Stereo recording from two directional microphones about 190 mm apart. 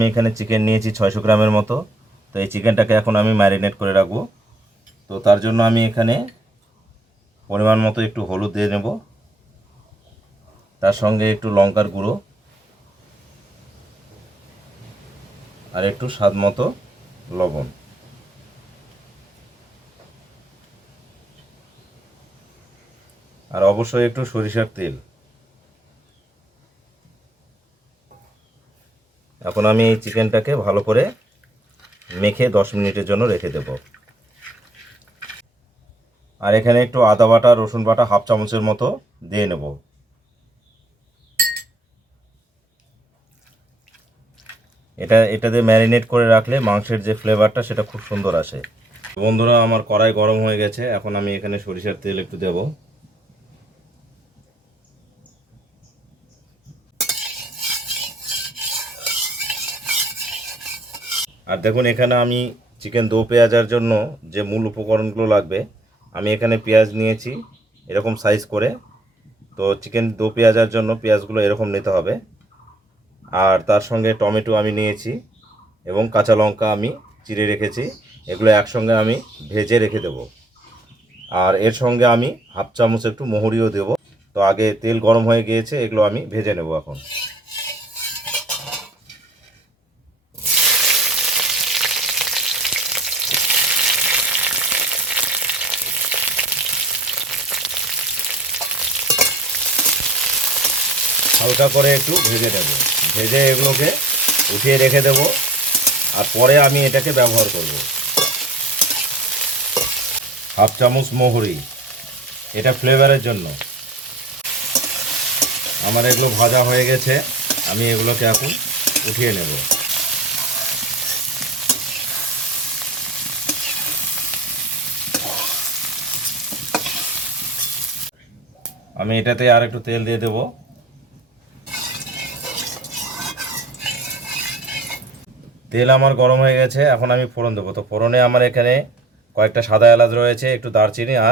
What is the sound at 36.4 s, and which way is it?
Speech, 20° right (ahead or behind).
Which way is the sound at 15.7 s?
25° right (ahead or behind).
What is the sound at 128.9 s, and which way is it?
Speech, 55° right (ahead or behind).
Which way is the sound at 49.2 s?
55° right (ahead or behind).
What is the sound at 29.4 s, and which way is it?
Speech, 15° right (ahead or behind).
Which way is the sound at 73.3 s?
15° right (ahead or behind).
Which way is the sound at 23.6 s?
15° right (ahead or behind).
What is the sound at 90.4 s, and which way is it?
Frying, 5° right (ahead or behind).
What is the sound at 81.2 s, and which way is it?
Speech, 25° right (ahead or behind).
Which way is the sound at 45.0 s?
15° right (ahead or behind).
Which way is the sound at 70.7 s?
15° right (ahead or behind).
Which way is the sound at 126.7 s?
Centre (ahead or behind).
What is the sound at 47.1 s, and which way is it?
Speech, 15° right (ahead or behind).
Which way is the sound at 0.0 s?
15° right (ahead or behind).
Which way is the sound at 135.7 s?
65° right (ahead or behind).